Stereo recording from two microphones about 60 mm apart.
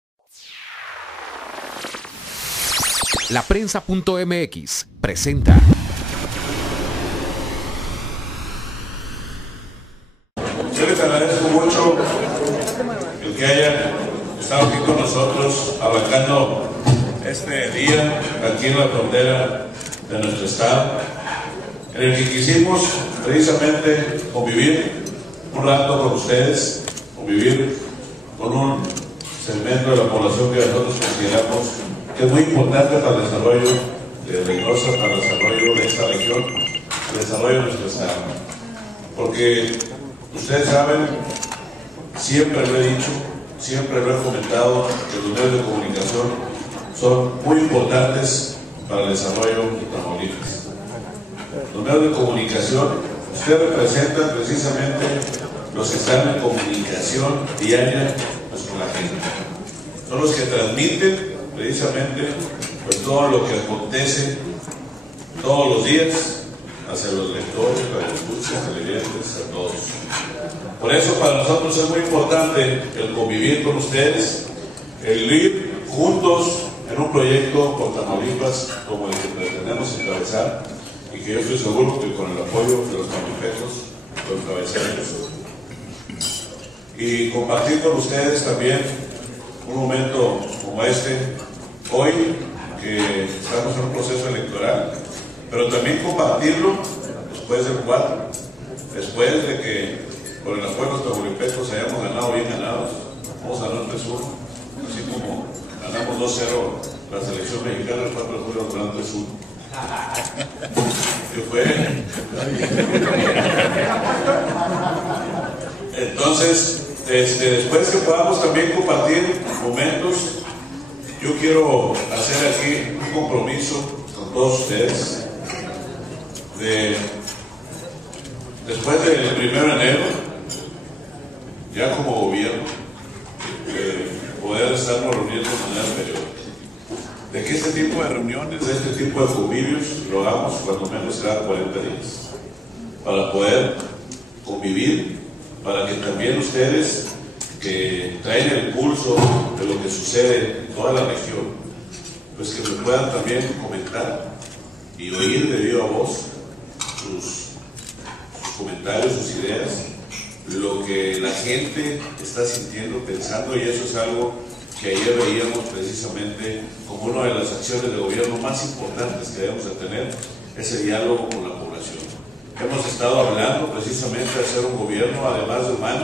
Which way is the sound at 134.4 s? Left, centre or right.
Centre.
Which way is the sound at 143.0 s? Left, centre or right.
Centre.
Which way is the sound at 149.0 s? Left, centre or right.
Left.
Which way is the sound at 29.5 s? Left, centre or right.
Centre.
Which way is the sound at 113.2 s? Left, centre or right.
Centre.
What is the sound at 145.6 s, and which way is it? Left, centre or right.
A man's voice, centre.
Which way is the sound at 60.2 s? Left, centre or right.
Centre.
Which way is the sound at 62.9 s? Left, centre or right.
Centre.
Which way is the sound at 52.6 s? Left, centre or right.
Centre.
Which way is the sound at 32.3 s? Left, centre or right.
Centre.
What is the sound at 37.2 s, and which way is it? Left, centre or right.
A man's voice, centre.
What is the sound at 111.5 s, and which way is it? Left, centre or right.
A man's voice, centre.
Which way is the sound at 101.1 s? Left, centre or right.
Centre.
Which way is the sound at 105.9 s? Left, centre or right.
Centre.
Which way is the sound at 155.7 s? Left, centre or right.
Centre.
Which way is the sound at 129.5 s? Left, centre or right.
Centre.